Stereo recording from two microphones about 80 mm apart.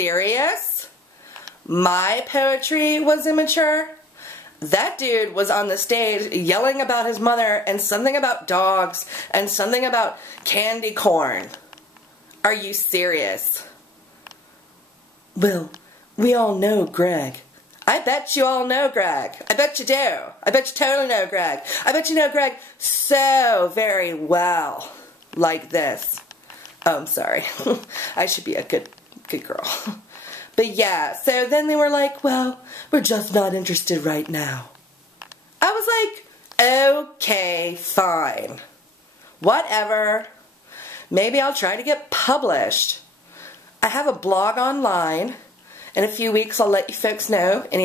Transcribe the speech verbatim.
Serious? My poetry was immature? That dude was on the stage yelling about his mother and something about dogs and something about candy corn. Are you serious? Well, we all know Greg. I bet you all know Greg. I bet you do. I bet you totally know Greg. I bet you know Greg so very well. Like this. Oh, I'm sorry. I should be a good, good girl. But yeah, so then they were like, well, we're just not interested right now. I was like, okay, fine. Whatever. Maybe I'll try to get published. I have a blog online. In a few weeks, I'll let you folks know. Any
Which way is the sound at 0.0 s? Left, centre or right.
Left.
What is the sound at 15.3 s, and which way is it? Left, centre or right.
Speech, left.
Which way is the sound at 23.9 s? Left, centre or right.
Left.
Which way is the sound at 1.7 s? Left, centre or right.
Left.